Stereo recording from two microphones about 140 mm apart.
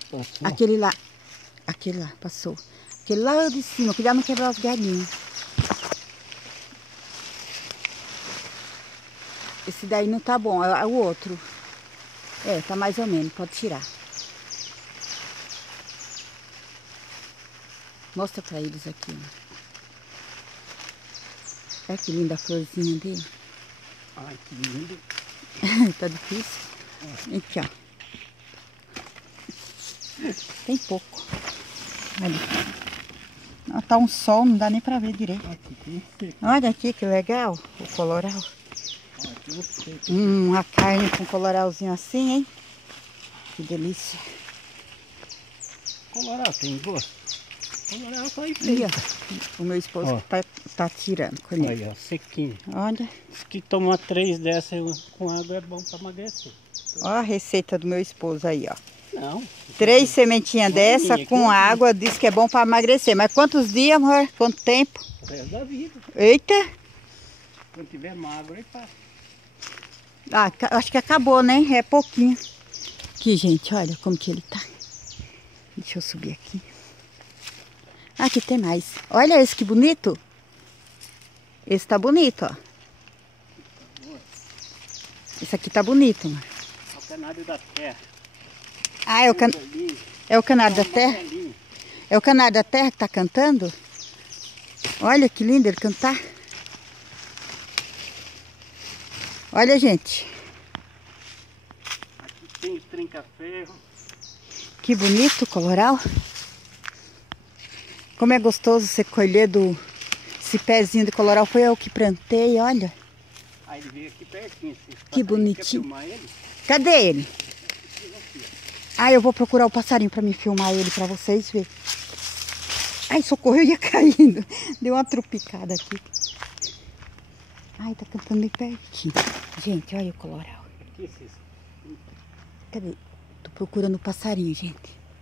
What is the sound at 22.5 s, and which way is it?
Speech, 25° left (ahead or behind).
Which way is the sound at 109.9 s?
45° left (ahead or behind).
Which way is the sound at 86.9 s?
45° left (ahead or behind).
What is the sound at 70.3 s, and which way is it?
Speech, 15° left (ahead or behind).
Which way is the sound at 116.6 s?
20° left (ahead or behind).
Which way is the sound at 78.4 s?
25° left (ahead or behind).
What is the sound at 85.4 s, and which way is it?
Speech, 20° left (ahead or behind).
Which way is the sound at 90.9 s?
30° left (ahead or behind).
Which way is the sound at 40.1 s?
15° left (ahead or behind).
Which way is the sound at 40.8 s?
5° left (ahead or behind).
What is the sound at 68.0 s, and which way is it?
Speech, 85° left.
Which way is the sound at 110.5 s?
15° left (ahead or behind).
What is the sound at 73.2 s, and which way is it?
Speech, 40° left (ahead or behind).